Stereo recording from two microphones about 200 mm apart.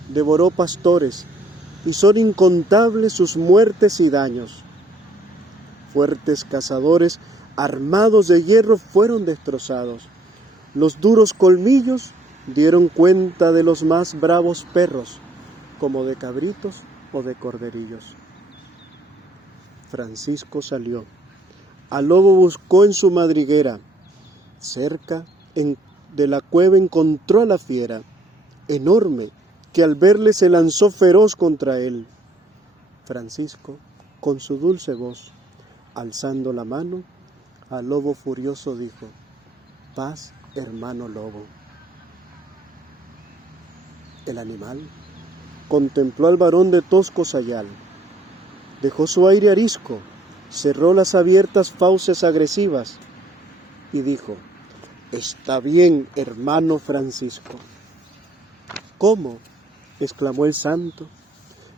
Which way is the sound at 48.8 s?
20° right (ahead or behind).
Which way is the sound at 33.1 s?
15° right (ahead or behind).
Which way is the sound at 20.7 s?
20° right (ahead or behind).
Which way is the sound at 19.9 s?
15° right (ahead or behind).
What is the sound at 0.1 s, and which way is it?
Speech, 20° right (ahead or behind).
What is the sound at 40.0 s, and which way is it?
Speech, 20° right (ahead or behind).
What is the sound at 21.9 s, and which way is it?
Speech, 15° right (ahead or behind).